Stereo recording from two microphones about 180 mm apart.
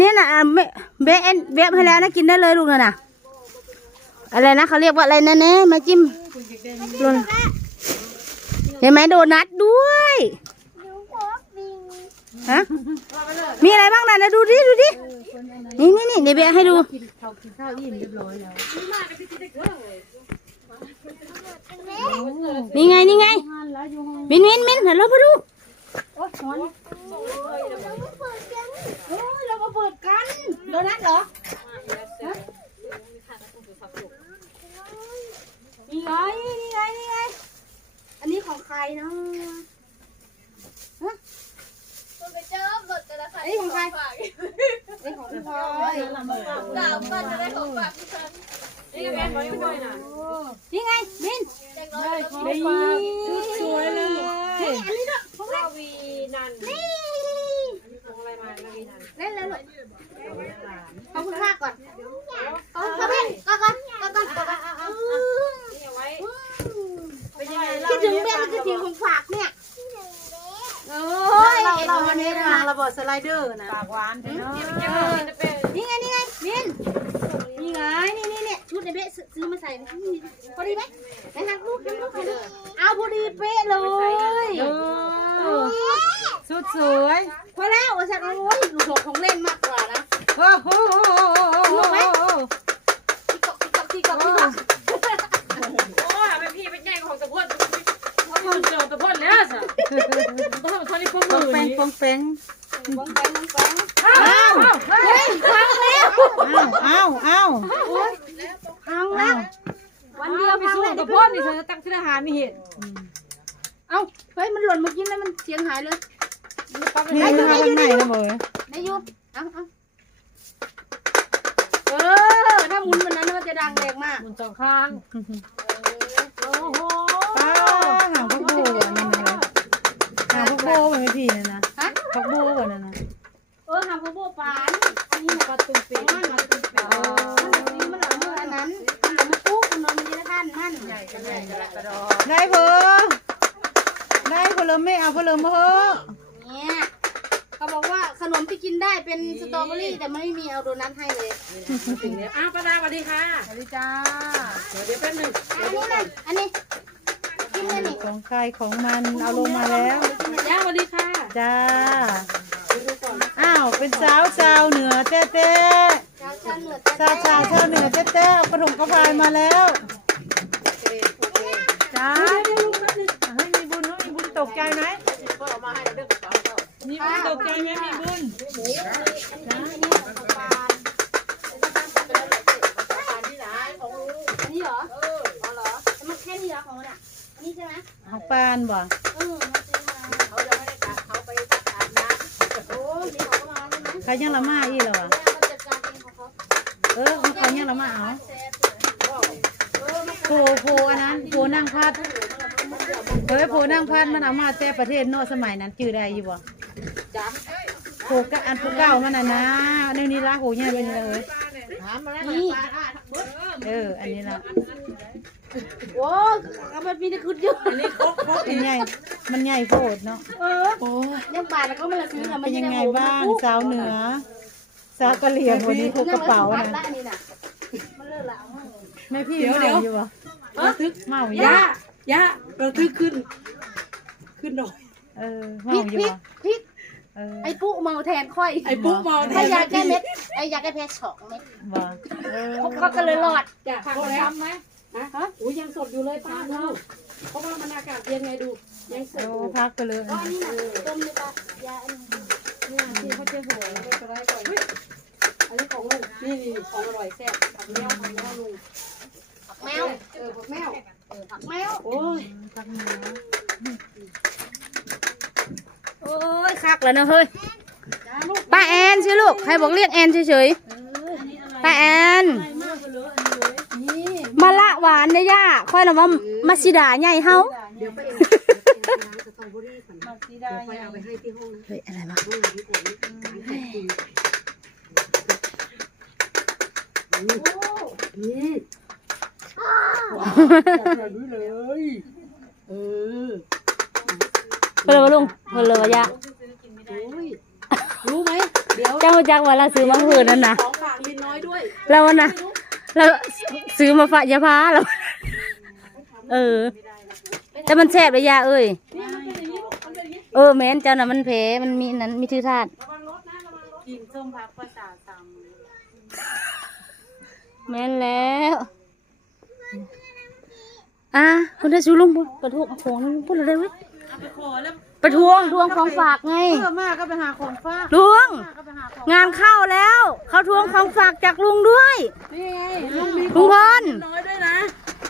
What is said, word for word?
นี่นะเบะเบะให้แล้วนะกินได้เลยลูกนะอะไรนะเขาเรียกว่าอะไรนะเนี่ยมาจิ้มเห็นไหมโดนัทด้วยฮะมีอะไรบ้างนะดูดิดูดินี่นี่นี่เดี๋ยวเบะให้ดูนี่ไงนี่ไงมินมินมินหันรถมาดูเรามาเปิดกันโดนัทเหรอนี่ไงนี่ไงนี่ไงอันนี้ของใครเนาะฮะตัวไปเจอหมดแต่ละใครนี่ของใครนี่ของพี่พลอยสามพันจะได้ของฝากพี่ฉันนี่แม่ของพี่พลอยน่ะนี่ไงมินได้ของฝากสวยเลยนี่อันนี้ด้วยของเราวีนันนี่อันนี้ของอะไรมาเราวีนันเล่นเลยลูกขอบคุณมากก่อนเอาเข้าไปก่อนก่อนก่อนก่อนก่อนนี่เอาไว้คิดถึงเบนคิดถึงของฝากเนี่ยโอ้ยเราเราวันนี้มาระเบิดสไลเดอร์นะปากหวานเนาะนี่ไงนี่ไงมินนี่ไงนี่นี่เนี่ยชุดในเบสซื้อมาใส่พอดีไหมไหนหักลูกหักลูกเอาพอดีเป๊ะเลยชุดสวยพอแล้วว่าฉันโอ้ยลูกของเล่นมากกว่านะโอ้โหลูกไหมที่เกาะที่เกาะที่เกาะที่เกาะโอ้ยเป็นพี่เป็นใหญ่ของตะพดเจอตะพดแล้วสิต้องทำท่านี้พวกมือนี่ปองแปงปองแปงปองแปงอ้าวเฮ้ยพังแล้วอ้าวอ้าวพังแล้ววันเดียวไปสู้ตะพดนี่เธอตั้งที่อาหารไม่เห็นเอ้าเฮ้ยมันหล่นเมื่อกี้แล้วมันเสียงหายเลยนี่มันทำวันไหนนะเบอร์ได้ยูเอาเอาเออถ้าหมุนมันนั้นมันจะดังแรงมากหมุนสองข้างโอ้โหหางพักโบก่อนนั่นนะหางพักโบเหมือนพี่นั่นนะฮะพักโบก่อนนั่นนะเออหางพักโบปานอันนี้มันก็ตุ้มเป๊ะมันตุ้มเป๊ะมันมันเหมือนอันนั้นมันปุ๊บมันนอนมันจะท่านมันใหญ่ใหญ่กระดองได้เพอได้เพอเลยไม่เอาเพอเลยมาเหอะเนี่ยเขาบอกว่าขนมที่กินได้เป็นสตรอเบอรี่แต่ไม่มีเอาโดนัทให้เลยอ้าวป้าดาสวัสดีค่ะสวัสดีจ้าเดี๋ยวแป๊บนึงอันนี้นะอันนี้กินเลยนี่ของใครของมันเอาลงมาแล้วจ้าสวัสดีค่ะจ้าอ้าวเป็นสาวชาวเหนือเต้เต้สาวชาวชาวเหนือเต้เต้กระถงกระพายมาแล้วจ้าให้มีบุญมีบุญตกใจไหมมีบุญตกใจไหมมีบุญอันนี้เหรอ นี่ใช่ไหมของปานบ่เออมาซื้อมาเขาจะไม่ได้ตัดเขาไปตัดอาบน้ำโอ้ยเขาก็มาใช่ไหมเขายังละมาอีเหรอวะเออเขายังละมาเอาโผล่โผล่อันนั้นโผล่นั่งพัดเฮ้ยโผล่นั่งพัดมันเอามาแต่ประเทศโน้สมัยนั้นจื่อได้อยู่บ่โผล่กอันเก่ามันน่ะนะในนี้ละโผล่เนี่ยเป็นเลยนี่เอออันนี้ละโอ้มันมีแต่คุณเยอะอันนี้ครบครบมันใหญ่มันใหญ่โผล่เนาะเออโอ้ยังบาดแล้วก็มันละซื้อมันยังไงบ้างสาวเหนือสาวกะเหรี่ยงวันนี้พกกระเป๋านะแม่พี่เมาอยู่บ่ระทึกเมาอยู่ย่าย่าระทึกขึ้นขึ้นดอกเออเมาอยู่บ่พิษไอ้ปุ๊เมาแทนค่อยไอ้ปุ๊เมาแทนยาแก้เม็ดไอ้ยาแก้แพ้สองเม็ดบ่เขาก็เลยรอดจ้ะเขาทำไหมนะฮะอุ้ยยังสดอยู่เลยป้าเนาะเพราะว่ามันอากาศเย็นไงดูยังสดอยู่พักไปเลยอ๋อนี่นะต้มเลยป้ายาอันนี้ที่เขาจะโหยไปก็ได้ก่อนอันนี้ของลุงนี่นี่ของอร่อยแซ่บผักแมวผักแมวลุงผักแมวเออผักแมวเออผักแมวโอ้ยผักแมวโอ้ยคักแล้วนะเฮ้ยป้าแอนใช่ลูกใครบอกเรียกแอนเฉยๆป้าแอนมะละหวานนะย่าค่อยนะว่ามัสซิดาใหญ่เฮาเฮ้ยอะไรวะนี่ว้าวเลยเออเพลินลุงเพลินวะยะรู้ไหมเดี๋ยวเจ้าจักว่าเราซื้อมาเพื่อนนั่นนะของฝากลินน้อยด้วยเราน่ะเราซื้อมาฝากยาพาเราเออแต่มันแซ่บเลยยาเอ้ยเออแม่นเจ้าน่ะมันแผลมันมีนั้นมีทื่อธาตุกินส้มพักภาษาซ้ำแม่นแล้วอ่ะคุณได้ซื้อลุงประท้วงของพูดอะไรวะประท้วงทวงของฝากไงเออมาก็ไปหาของฝากทวงงานเข้าแล้วเขาทวงของฝากจากลุงด้วยนี่ไงลุงมีลุงพลน้อยด้วยนะ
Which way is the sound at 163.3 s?
45° left (ahead or behind).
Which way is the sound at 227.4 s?
40° right (ahead or behind).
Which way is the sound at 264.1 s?
65° right (ahead or behind).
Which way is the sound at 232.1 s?
40° right (ahead or behind).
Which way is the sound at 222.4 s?
45° left (ahead or behind).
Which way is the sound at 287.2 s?
65° right (ahead or behind).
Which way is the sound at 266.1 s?
55° left (ahead or behind).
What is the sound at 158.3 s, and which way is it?
Speech, 40° left (ahead or behind).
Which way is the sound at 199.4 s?
55° right (ahead or behind).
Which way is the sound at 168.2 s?
40° left (ahead or behind).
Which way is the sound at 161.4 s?
45° left (ahead or behind).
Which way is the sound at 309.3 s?
40° right (ahead or behind).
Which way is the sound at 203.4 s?
50° left (ahead or behind).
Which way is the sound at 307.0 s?
40° right (ahead or behind).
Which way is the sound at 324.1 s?
35° left (ahead or behind).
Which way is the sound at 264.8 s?
60° right (ahead or behind).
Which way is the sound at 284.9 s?
70° right (ahead or behind).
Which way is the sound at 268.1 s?
45° right (ahead or behind).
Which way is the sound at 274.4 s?
15° left (ahead or behind).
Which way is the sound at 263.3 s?
60° right (ahead or behind).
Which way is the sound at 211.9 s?
35° right (ahead or behind).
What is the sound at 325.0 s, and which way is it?
A woman's voice, 5° right (ahead or behind).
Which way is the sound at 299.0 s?
30° left (ahead or behind).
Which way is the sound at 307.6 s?
5° left (ahead or behind).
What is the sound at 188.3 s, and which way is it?
Speech, 45° left (ahead or behind).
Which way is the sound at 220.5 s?
55° right (ahead or behind).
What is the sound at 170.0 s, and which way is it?
Cat, 60° right (ahead or behind).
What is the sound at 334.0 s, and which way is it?
Speech, 75° left (ahead or behind).